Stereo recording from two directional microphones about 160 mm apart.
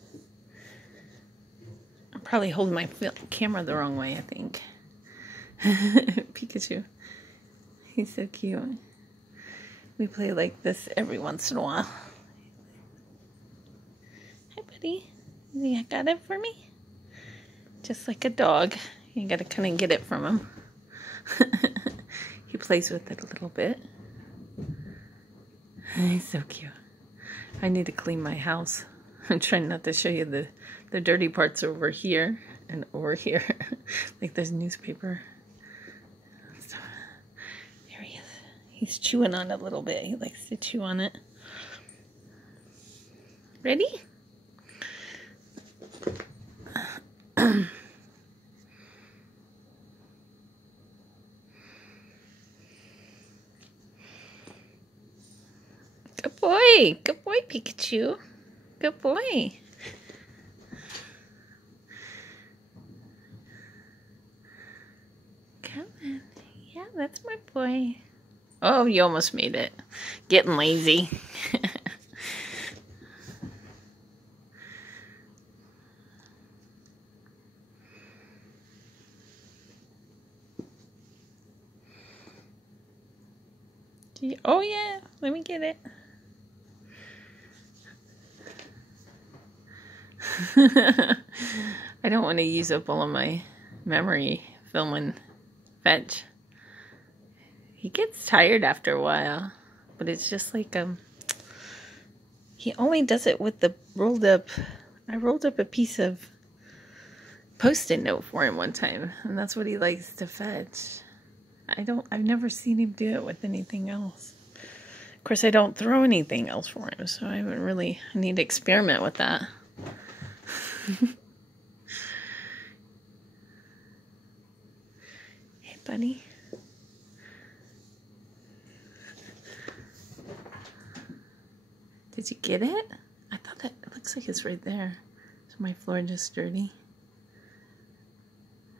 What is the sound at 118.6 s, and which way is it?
Speech, 15° left (ahead or behind).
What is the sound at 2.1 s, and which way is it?
Speech, centre (ahead or behind).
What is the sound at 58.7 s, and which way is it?
Speech, 5° right (ahead or behind).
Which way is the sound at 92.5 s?
15° right (ahead or behind).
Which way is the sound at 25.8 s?
10° right (ahead or behind).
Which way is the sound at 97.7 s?
10° right (ahead or behind).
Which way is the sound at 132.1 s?
20° right (ahead or behind).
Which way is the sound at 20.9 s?
20° right (ahead or behind).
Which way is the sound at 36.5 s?
15° right (ahead or behind).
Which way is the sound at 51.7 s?
5° right (ahead or behind).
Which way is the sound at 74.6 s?
15° right (ahead or behind).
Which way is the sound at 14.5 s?
5° right (ahead or behind).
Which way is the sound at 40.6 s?
10° right (ahead or behind).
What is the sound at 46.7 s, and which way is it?
Throat clearing, 20° right (ahead or behind).